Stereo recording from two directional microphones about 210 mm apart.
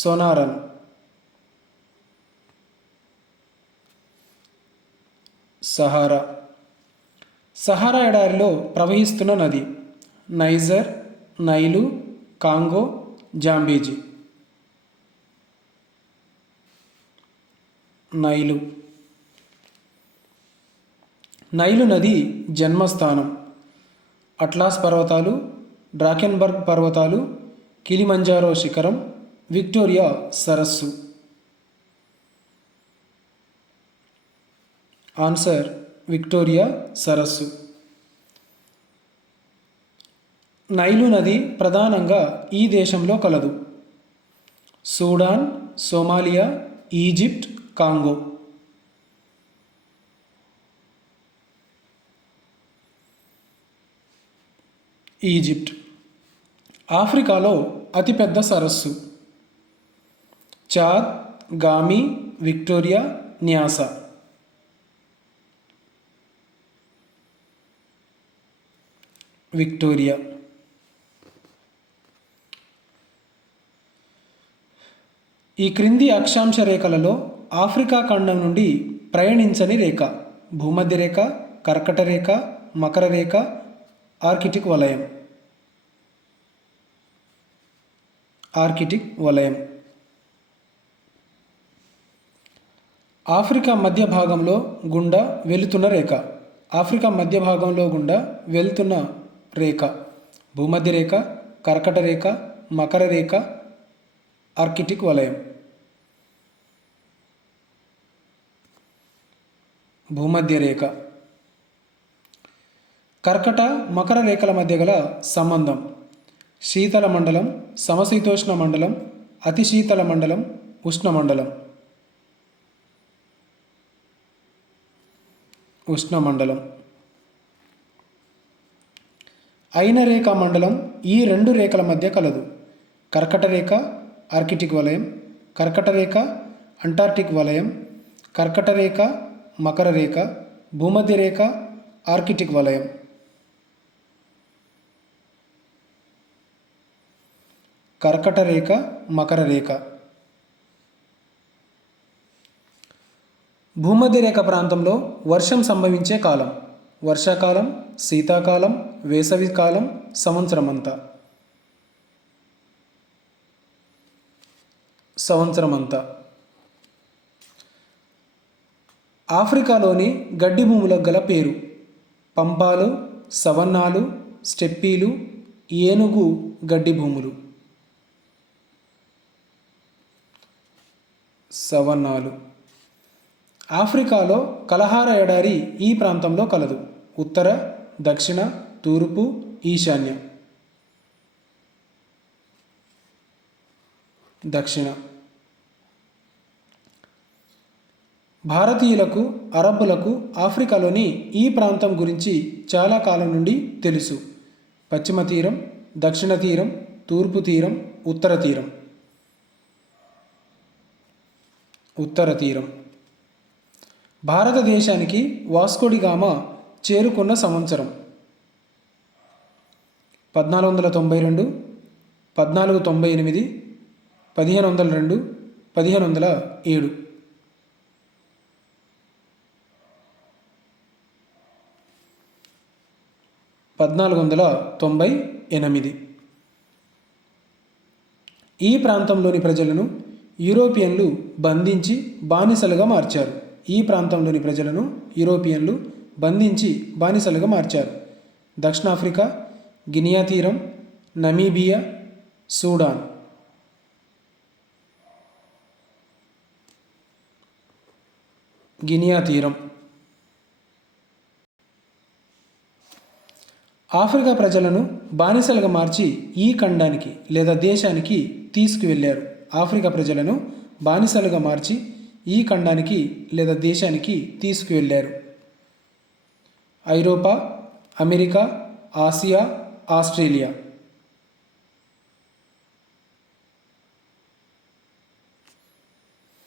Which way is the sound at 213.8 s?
20° right (ahead or behind).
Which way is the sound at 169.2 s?
20° right (ahead or behind).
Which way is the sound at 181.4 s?
20° right (ahead or behind).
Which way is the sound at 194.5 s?
20° right (ahead or behind).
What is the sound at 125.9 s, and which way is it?
A woman's voice, 25° right (ahead or behind).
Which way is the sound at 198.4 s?
20° right (ahead or behind).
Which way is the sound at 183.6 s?
20° right (ahead or behind).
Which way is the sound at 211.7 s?
20° right (ahead or behind).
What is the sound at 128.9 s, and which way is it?
A man's voice, 25° right (ahead or behind).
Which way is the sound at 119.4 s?
25° right (ahead or behind).